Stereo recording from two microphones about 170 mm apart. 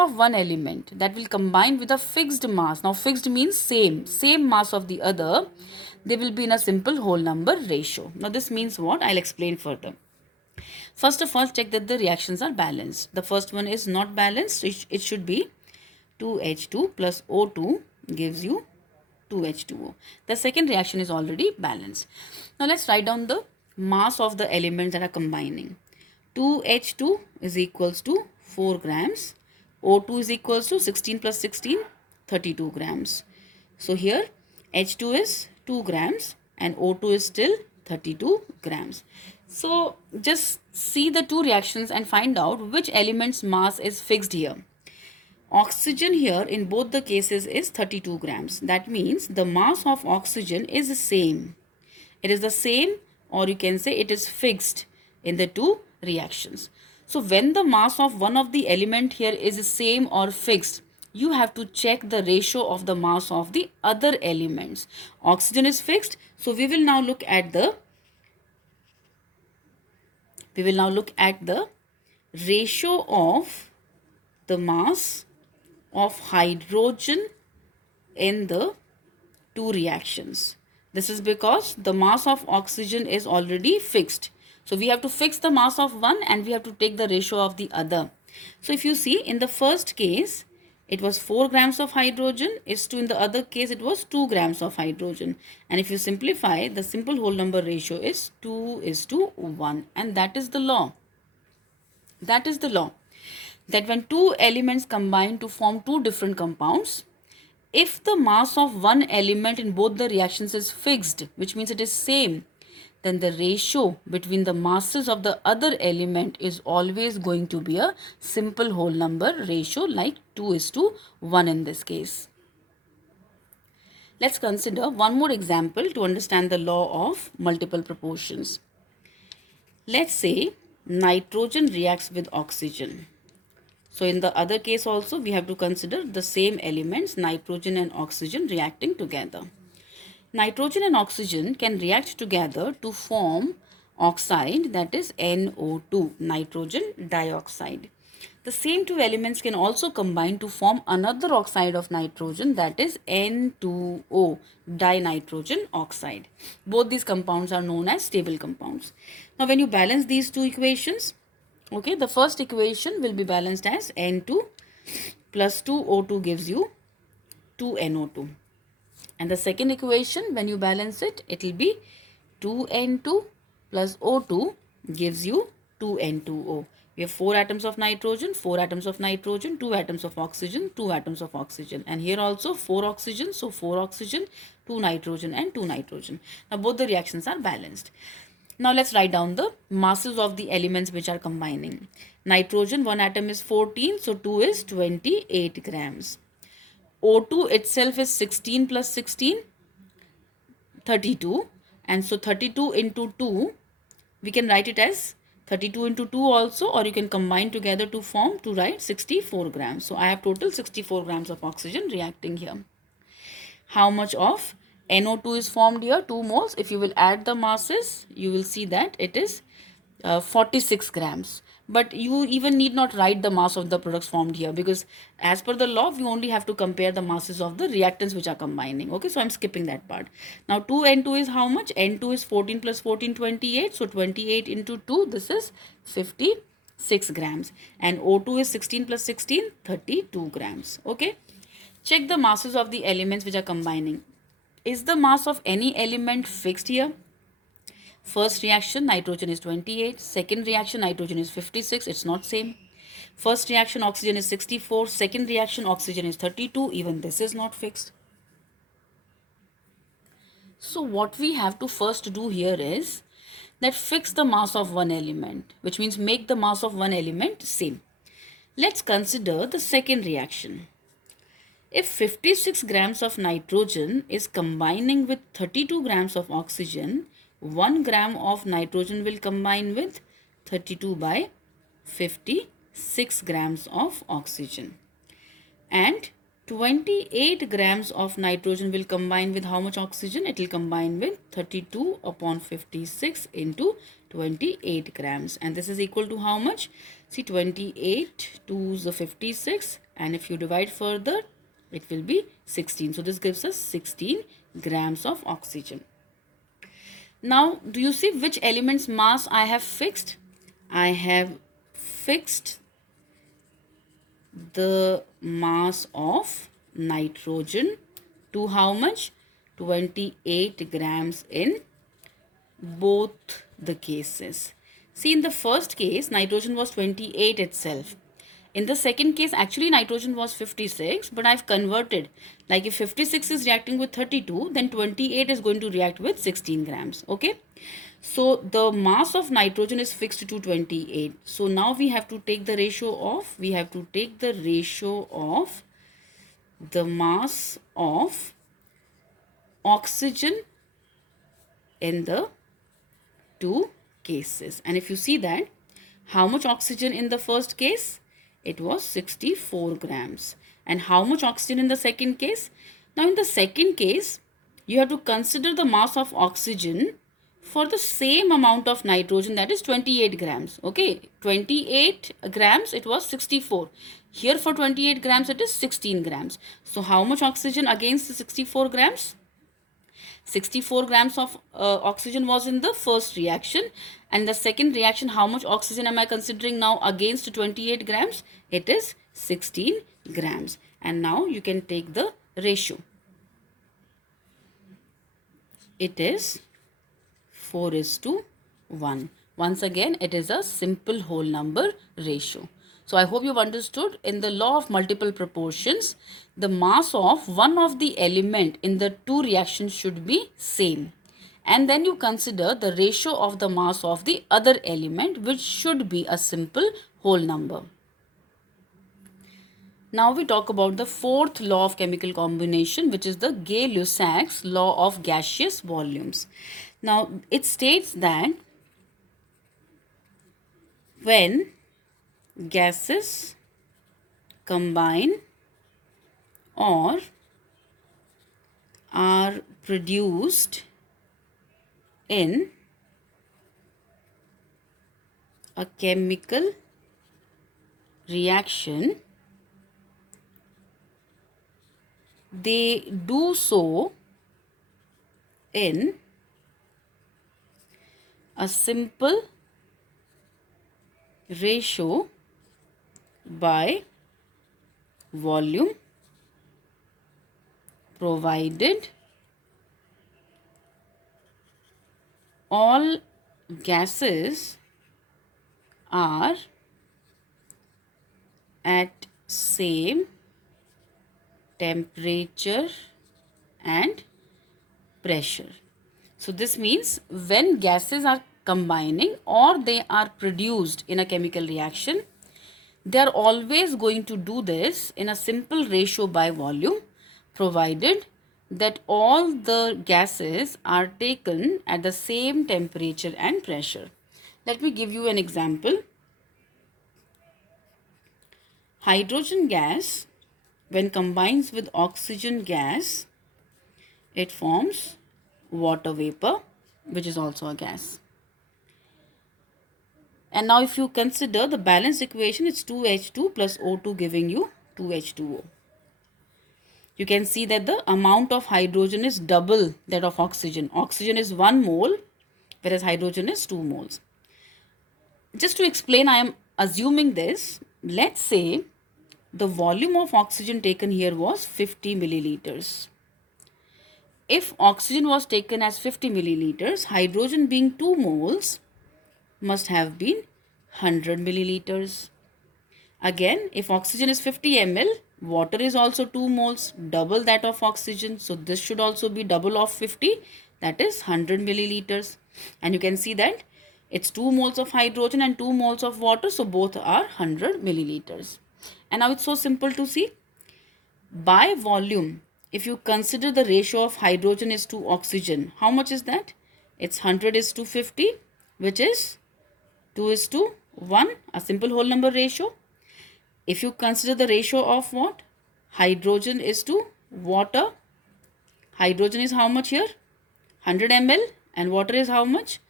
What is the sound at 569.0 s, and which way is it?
Speech, 40° left (ahead or behind).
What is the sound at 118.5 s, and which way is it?
Speech, 25° left (ahead or behind).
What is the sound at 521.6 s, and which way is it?
Speech, 45° left (ahead or behind).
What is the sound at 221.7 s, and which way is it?
A woman's voice, 40° left (ahead or behind).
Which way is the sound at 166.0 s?
45° left (ahead or behind).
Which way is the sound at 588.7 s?
45° left (ahead or behind).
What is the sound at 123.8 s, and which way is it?
Speech, 35° left (ahead or behind).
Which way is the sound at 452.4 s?
40° left (ahead or behind).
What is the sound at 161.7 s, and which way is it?
A woman's voice, 35° left (ahead or behind).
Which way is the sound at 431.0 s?
45° left (ahead or behind).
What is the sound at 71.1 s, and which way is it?
Speech, 40° left (ahead or behind).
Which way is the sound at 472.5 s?
35° left (ahead or behind).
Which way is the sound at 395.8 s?
40° left (ahead or behind).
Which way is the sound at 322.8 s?
40° left (ahead or behind).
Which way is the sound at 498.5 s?
30° left (ahead or behind).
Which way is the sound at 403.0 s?
30° left (ahead or behind).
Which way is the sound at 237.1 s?
40° left (ahead or behind).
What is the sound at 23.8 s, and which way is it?
Speech, 40° left (ahead or behind).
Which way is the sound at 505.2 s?
40° left (ahead or behind).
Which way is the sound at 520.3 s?
25° left (ahead or behind).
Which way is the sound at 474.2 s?
40° left (ahead or behind).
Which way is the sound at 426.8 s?
45° left (ahead or behind).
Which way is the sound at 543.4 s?
35° left (ahead or behind).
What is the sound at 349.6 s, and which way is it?
A woman's voice, 45° left (ahead or behind).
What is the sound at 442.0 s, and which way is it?
A woman's voice, 35° left (ahead or behind).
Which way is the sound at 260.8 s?
25° left (ahead or behind).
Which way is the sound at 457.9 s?
35° left (ahead or behind).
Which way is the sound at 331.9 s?
40° left (ahead or behind).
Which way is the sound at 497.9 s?
30° left (ahead or behind).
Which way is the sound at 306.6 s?
45° left (ahead or behind).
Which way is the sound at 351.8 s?
45° left (ahead or behind).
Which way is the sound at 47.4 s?
45° left (ahead or behind).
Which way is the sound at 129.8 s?
40° left (ahead or behind).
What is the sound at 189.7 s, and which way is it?
Speech, 35° left (ahead or behind).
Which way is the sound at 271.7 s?
45° left (ahead or behind).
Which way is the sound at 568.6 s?
25° left (ahead or behind).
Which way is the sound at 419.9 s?
35° left (ahead or behind).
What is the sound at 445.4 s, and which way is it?
A woman's voice, 45° left (ahead or behind).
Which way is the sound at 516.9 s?
30° left (ahead or behind).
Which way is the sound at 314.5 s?
45° left (ahead or behind).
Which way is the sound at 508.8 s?
45° left (ahead or behind).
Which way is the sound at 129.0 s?
40° left (ahead or behind).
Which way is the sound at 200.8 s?
40° left (ahead or behind).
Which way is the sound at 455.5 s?
45° left (ahead or behind).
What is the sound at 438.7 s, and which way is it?
Speech, 45° left (ahead or behind).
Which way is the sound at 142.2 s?
35° left (ahead or behind).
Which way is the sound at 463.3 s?
45° left (ahead or behind).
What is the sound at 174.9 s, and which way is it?
A woman's voice, 45° left (ahead or behind).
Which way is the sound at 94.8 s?
45° left (ahead or behind).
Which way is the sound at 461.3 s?
40° left (ahead or behind).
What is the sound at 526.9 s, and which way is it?
Speech, 45° left (ahead or behind).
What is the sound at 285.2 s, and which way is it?
A woman's voice, 45° left (ahead or behind).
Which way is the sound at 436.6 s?
45° left (ahead or behind).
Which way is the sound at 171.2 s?
35° left (ahead or behind).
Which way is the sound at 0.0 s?
25° left (ahead or behind).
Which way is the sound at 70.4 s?
40° left (ahead or behind).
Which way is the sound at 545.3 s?
35° left (ahead or behind).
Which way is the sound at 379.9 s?
40° left (ahead or behind).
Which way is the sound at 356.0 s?
50° left (ahead or behind).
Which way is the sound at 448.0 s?
35° left (ahead or behind).